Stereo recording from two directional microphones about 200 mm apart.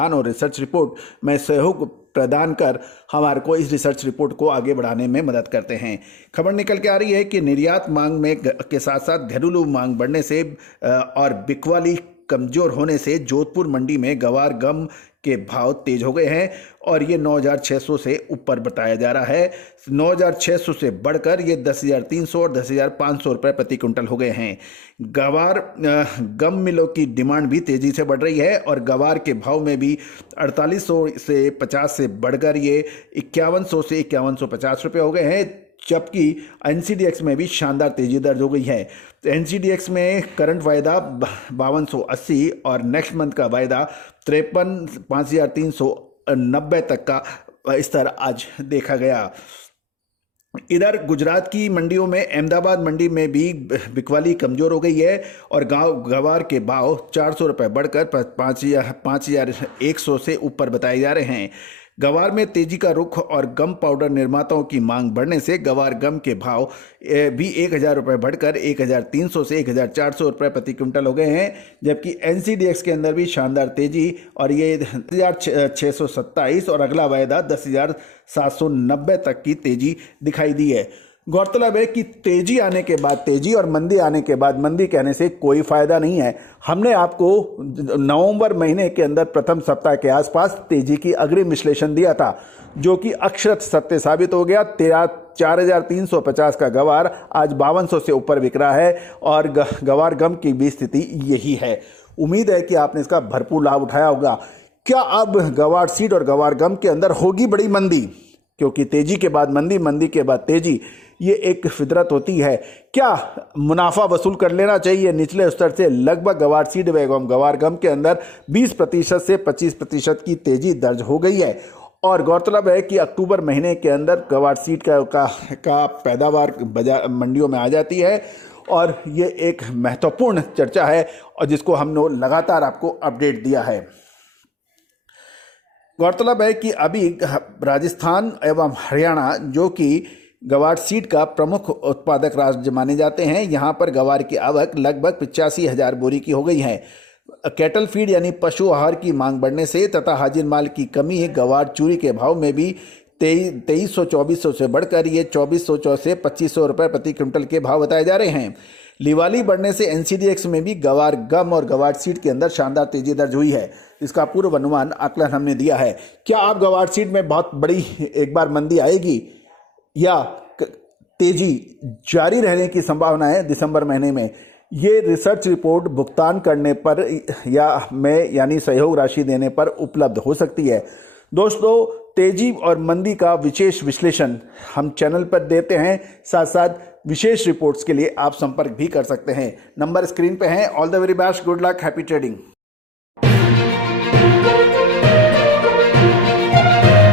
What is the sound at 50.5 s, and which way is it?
Speech, 45° left (ahead or behind).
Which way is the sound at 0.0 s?
30° left (ahead or behind).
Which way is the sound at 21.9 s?
50° left (ahead or behind).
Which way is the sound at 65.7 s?
50° left (ahead or behind).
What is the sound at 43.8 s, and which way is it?
Speech, 40° left (ahead or behind).